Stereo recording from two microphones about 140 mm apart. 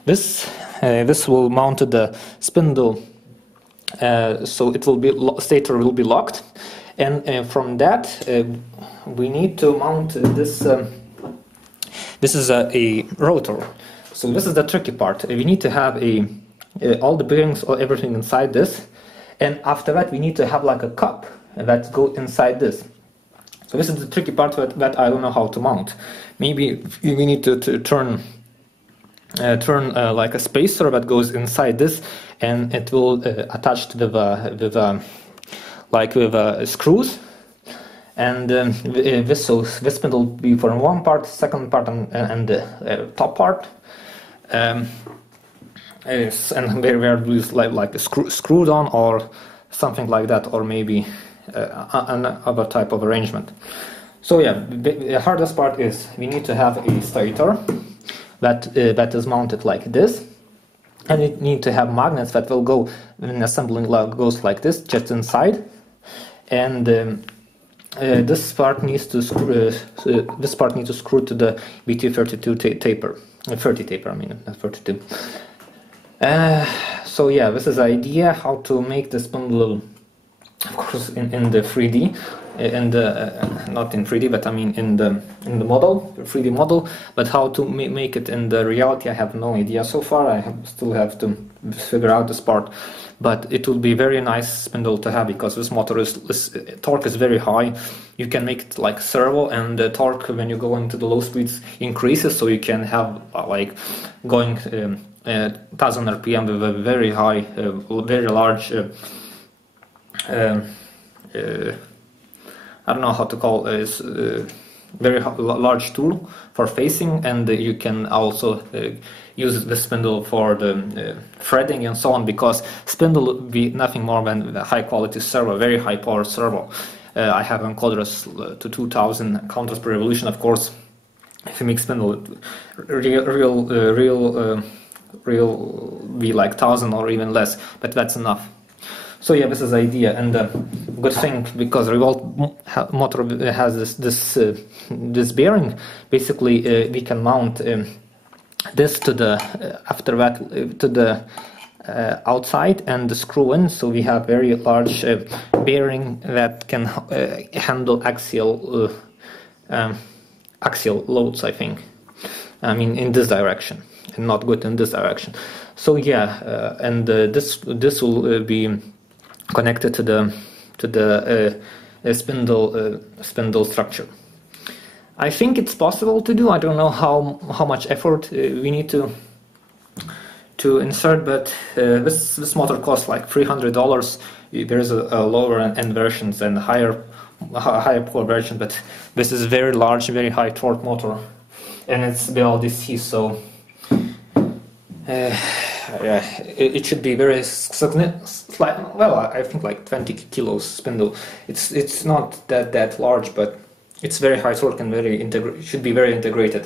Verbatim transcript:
This uh, this will mount the spindle, uh, so it will be stator will be locked, and uh, from that uh, we need to mount this. Um, this is a, a rotor. So this is the tricky part. We need to have a uh, all the bearings or everything inside this, and after that we need to have like a cup that go inside this. So this is the tricky part that, that I don't know how to mount. Maybe we need to, to turn uh, turn uh, like a spacer that goes inside this, and it will uh, attach with uh, with uh, like with uh, screws. And um, this so this spindle will be for one part, second part, and, and the uh, top part. Um, and where where we use like like a screw, screwed on or something like that, or maybe uh, another type of arrangement. So yeah, the, the hardest part is we need to have a stator that uh, that is mounted like this, and we need to have magnets that will go when assembling goes like this, just inside, and um, uh, this part needs to screw. Uh, this part needs to screw to the B T thirty-two ta taper, uh, thirty taper. I mean, not thirty-two. Uh, so yeah, this is the idea how to make the spindle, of course, in, in the three D, in the uh, not in three D, but I mean in the in the model, the three D model. But how to ma make it in the reality, I have no idea so far. I have, still have to figure out this part. But it will be very nice spindle to have, because this motor is, is torque is very high. You can make it like servo, and the torque when you go into the low speeds increases, so you can have uh, like going. Um, Uh, one thousand R P M with a very high, uh, very large, uh, uh, uh, I don't know how to call it, uh, very large tool for facing, and uh, you can also uh, use the spindle for the uh, threading and so on, because spindle would be nothing more than a high quality servo, very high power servo. Uh, I have encoders to two thousand counters per revolution, of course. If you make spindle, real, real, uh, real. Uh, real be like thousand or even less, but that's enough. So yeah, this is the idea, and uh, good thing, because Revolt motor has this this uh, this bearing. Basically, uh, we can mount um, this to the uh, after that uh, to the uh, outside and the screw in. So we have very large uh, bearing that can uh, handle axial uh, um, axial loads. I think. I mean, in this direction. And not good in this direction. So yeah, uh, and uh, this this will uh, be connected to the to the uh, spindle uh, spindle structure. I think it's possible to do. I don't know how how much effort uh, we need to to insert, but uh, this this motor costs like three hundred dollars. There is a, a lower end versions and higher higher power version, but this is very large, very high torque motor, and it's B L D C, so. Uh, yeah, it, it should be very significant. Well, I think like twenty kilos spindle. It's it's not that that large, but it's very high torque and very integra should be very integrated.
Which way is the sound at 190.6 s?
15° left (ahead or behind).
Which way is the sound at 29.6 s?
Centre (ahead or behind).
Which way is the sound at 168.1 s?
5° right (ahead or behind).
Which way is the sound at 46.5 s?
10° left (ahead or behind).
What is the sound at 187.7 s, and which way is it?
Speech, 10° left (ahead or behind).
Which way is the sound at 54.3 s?
35° left (ahead or behind).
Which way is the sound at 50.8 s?
35° left (ahead or behind).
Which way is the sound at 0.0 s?
Centre (ahead or behind).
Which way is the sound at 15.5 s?
35° left (ahead or behind).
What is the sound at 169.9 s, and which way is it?
Speech, 35° left (ahead or behind).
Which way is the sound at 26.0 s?
40° left (ahead or behind).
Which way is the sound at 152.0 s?
35° left (ahead or behind).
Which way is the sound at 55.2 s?
15° left (ahead or behind).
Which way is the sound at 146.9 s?
35° left (ahead or behind).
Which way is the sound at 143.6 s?
15° left (ahead or behind).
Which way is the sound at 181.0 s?
30° left (ahead or behind).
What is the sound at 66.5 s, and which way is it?
Speech, 30° left (ahead or behind).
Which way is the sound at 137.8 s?
5° right (ahead or behind).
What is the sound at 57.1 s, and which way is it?
Speech, 20° left (ahead or behind).